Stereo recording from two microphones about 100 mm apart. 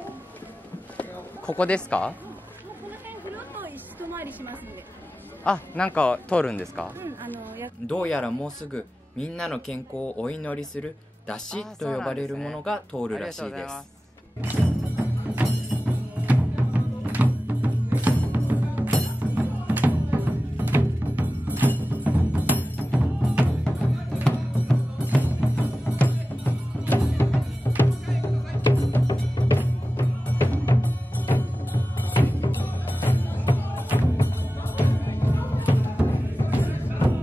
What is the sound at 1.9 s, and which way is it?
Speech, 15° left (ahead or behind).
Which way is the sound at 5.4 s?
10° left (ahead or behind).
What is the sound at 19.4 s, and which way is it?
Music, 15° right (ahead or behind).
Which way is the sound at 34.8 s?
20° left (ahead or behind).